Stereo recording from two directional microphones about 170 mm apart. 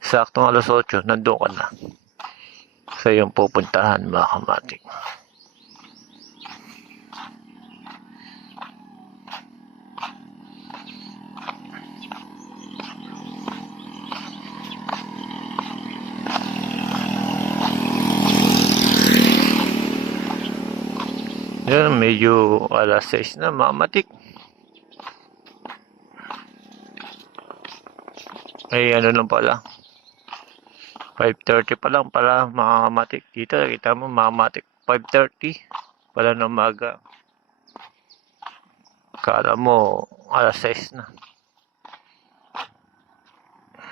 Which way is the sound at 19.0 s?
90° left.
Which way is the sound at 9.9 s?
Centre (ahead or behind).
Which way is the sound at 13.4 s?
5° left (ahead or behind).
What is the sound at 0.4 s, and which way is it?
Speech, 30° right (ahead or behind).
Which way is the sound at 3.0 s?
20° right (ahead or behind).